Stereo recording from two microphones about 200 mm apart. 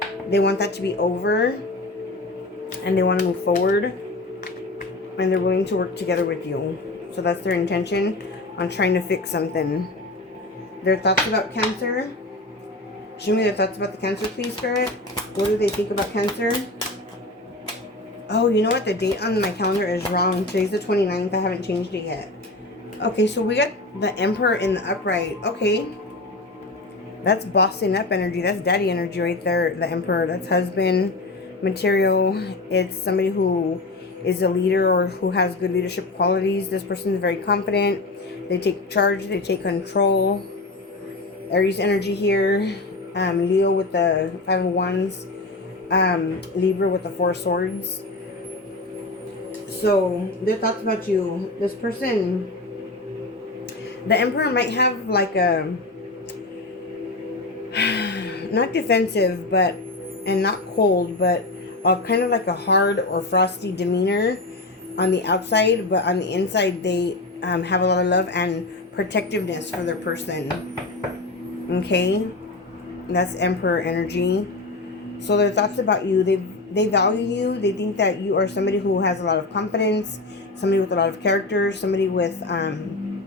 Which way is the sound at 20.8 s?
55° left (ahead or behind).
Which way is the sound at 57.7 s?
55° left (ahead or behind).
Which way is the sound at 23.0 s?
60° left (ahead or behind).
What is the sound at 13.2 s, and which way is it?
Speech, 60° left (ahead or behind).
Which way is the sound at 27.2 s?
55° left (ahead or behind).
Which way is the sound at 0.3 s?
55° left (ahead or behind).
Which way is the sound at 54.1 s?
55° left (ahead or behind).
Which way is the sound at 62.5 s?
55° left (ahead or behind).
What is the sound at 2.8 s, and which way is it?
Speech, 55° left (ahead or behind).